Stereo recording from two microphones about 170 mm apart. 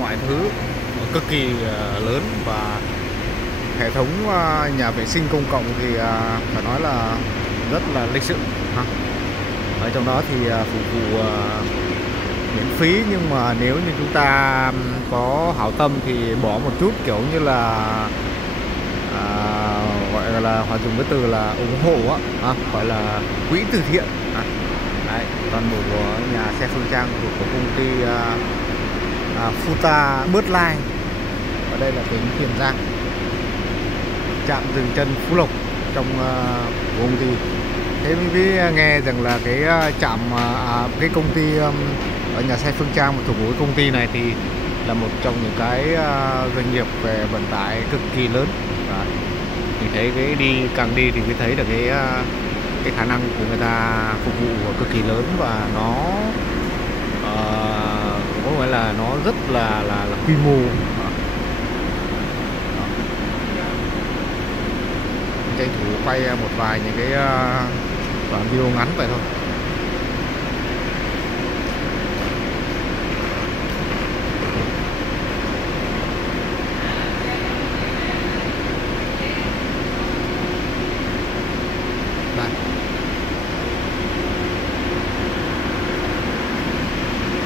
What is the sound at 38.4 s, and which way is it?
Speech, 10° right (ahead or behind).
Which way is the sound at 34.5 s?
10° right (ahead or behind).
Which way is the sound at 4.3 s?
15° right (ahead or behind).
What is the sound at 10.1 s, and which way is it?
Speech, 15° right (ahead or behind).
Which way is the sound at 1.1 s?
5° right (ahead or behind).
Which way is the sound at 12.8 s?
15° right (ahead or behind).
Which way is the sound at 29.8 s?
15° right (ahead or behind).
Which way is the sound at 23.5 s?
15° right (ahead or behind).